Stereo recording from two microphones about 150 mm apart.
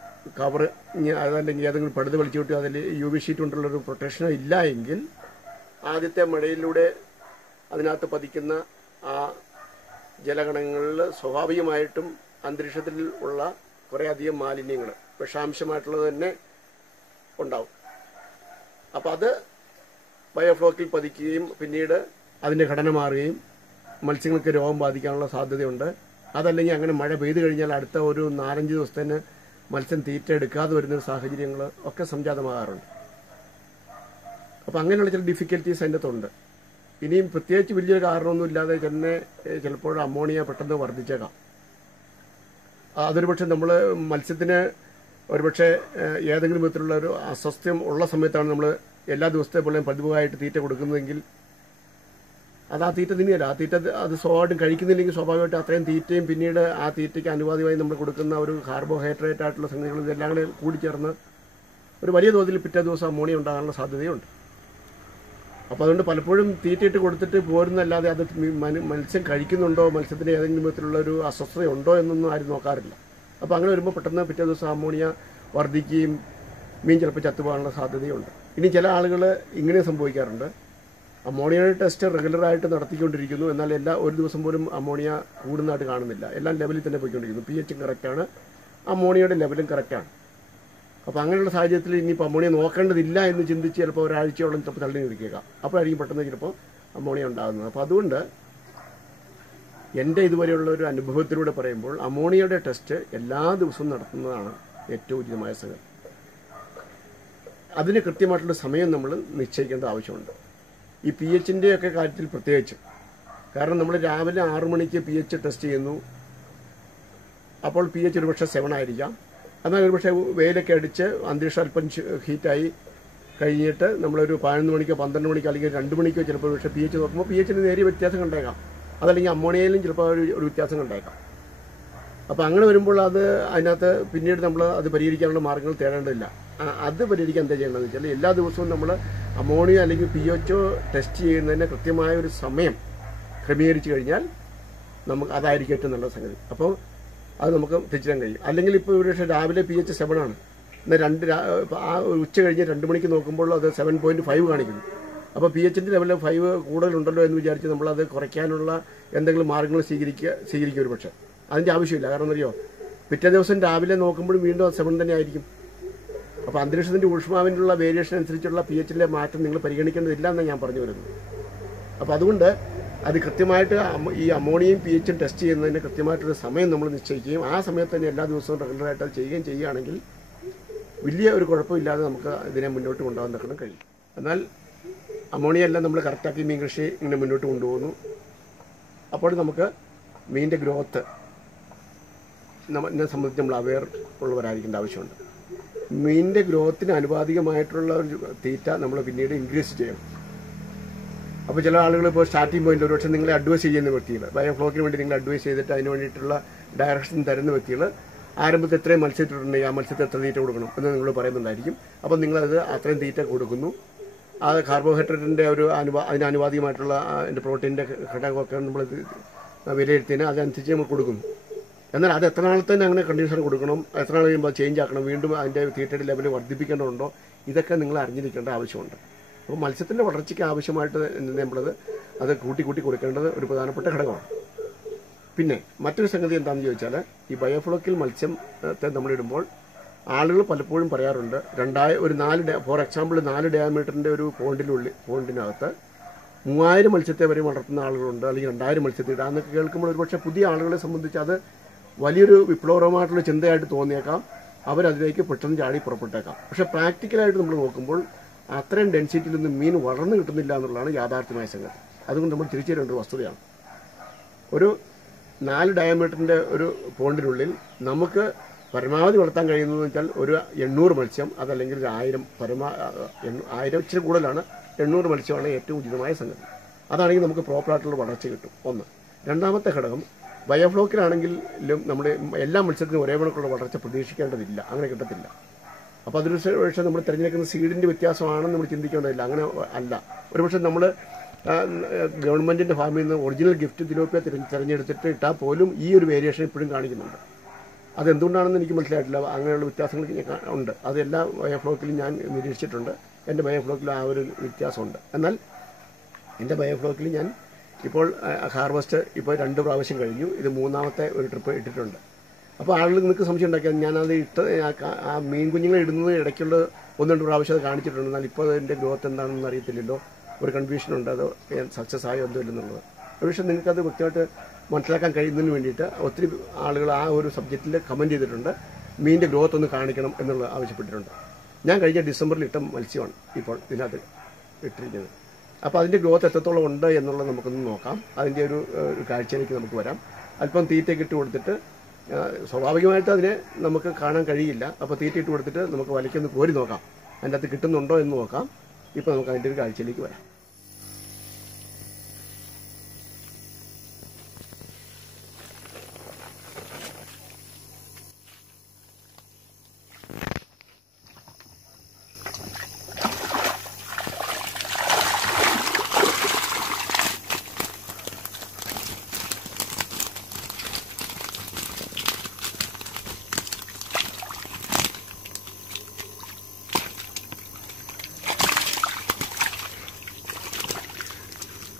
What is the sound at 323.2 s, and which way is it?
Speech, 10° right (ahead or behind).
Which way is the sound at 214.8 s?
10° right (ahead or behind).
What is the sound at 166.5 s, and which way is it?
A man's voice, 15° right (ahead or behind).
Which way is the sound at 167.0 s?
10° right (ahead or behind).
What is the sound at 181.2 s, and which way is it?
A man's voice, 15° right (ahead or behind).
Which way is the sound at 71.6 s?
15° right (ahead or behind).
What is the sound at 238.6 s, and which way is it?
A man's voice, 10° right (ahead or behind).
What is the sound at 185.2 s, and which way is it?
A man's voice, 10° right (ahead or behind).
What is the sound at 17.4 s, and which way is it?
Speech, 15° right (ahead or behind).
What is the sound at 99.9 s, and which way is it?
A man's voice, 10° right (ahead or behind).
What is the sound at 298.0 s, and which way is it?
A man's voice, 15° right (ahead or behind).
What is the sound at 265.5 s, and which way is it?
A man's voice, 10° right (ahead or behind).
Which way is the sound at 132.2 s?
15° right (ahead or behind).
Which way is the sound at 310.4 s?
15° right (ahead or behind).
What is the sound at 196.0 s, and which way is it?
Speech, 10° right (ahead or behind).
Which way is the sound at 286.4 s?
15° right (ahead or behind).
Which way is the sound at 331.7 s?
10° right (ahead or behind).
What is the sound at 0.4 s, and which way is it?
Speech, 10° right (ahead or behind).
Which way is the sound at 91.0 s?
10° right (ahead or behind).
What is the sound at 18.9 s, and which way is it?
Speech, 10° right (ahead or behind).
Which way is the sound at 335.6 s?
10° right (ahead or behind).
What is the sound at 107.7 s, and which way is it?
A man's voice, 10° right (ahead or behind).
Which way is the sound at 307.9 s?
15° right (ahead or behind).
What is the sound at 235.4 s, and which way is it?
Speech, 15° right (ahead or behind).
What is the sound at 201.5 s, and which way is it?
Speech, 15° right (ahead or behind).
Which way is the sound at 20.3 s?
10° right (ahead or behind).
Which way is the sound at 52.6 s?
15° right (ahead or behind).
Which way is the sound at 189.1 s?
15° right (ahead or behind).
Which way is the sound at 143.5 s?
10° right (ahead or behind).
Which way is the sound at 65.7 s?
5° right (ahead or behind).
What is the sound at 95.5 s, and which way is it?
A man's voice, 10° right (ahead or behind).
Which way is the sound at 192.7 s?
10° right (ahead or behind).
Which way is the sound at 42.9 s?
10° right (ahead or behind).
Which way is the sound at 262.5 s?
10° right (ahead or behind).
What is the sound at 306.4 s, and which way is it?
A man's voice, 10° right (ahead or behind).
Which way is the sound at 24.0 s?
15° right (ahead or behind).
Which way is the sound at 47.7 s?
10° right (ahead or behind).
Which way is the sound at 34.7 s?
10° right (ahead or behind).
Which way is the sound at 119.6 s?
10° right (ahead or behind).